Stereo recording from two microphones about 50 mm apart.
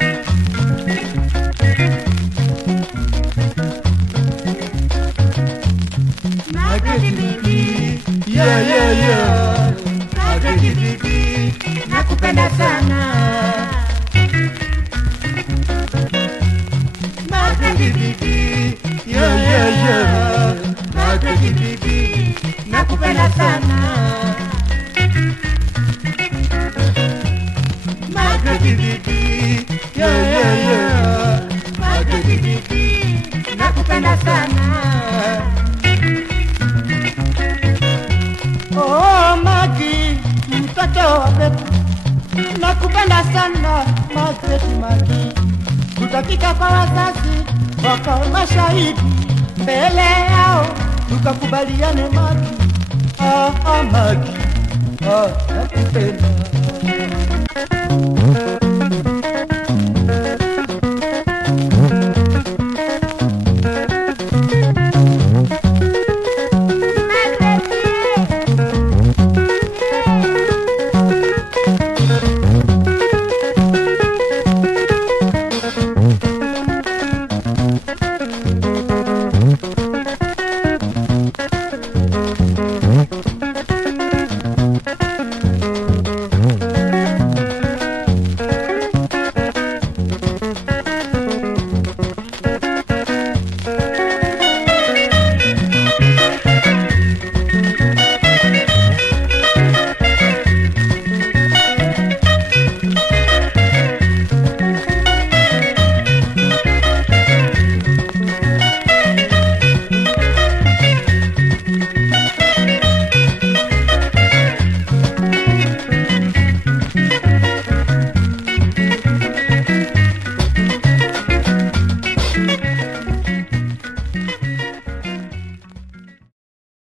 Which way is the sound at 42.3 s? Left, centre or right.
Left.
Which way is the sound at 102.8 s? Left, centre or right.
Left.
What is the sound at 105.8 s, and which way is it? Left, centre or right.
Music, left.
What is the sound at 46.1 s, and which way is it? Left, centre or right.
Music, left.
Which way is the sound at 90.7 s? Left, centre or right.
Left.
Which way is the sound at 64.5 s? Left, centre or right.
Left.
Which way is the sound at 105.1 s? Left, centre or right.
Left.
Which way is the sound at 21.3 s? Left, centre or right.
Left.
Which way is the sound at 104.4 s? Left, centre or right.
Left.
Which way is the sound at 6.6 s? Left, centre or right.
Left.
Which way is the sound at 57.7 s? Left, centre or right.
Left.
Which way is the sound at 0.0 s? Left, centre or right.
Left.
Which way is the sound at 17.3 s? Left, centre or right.
Left.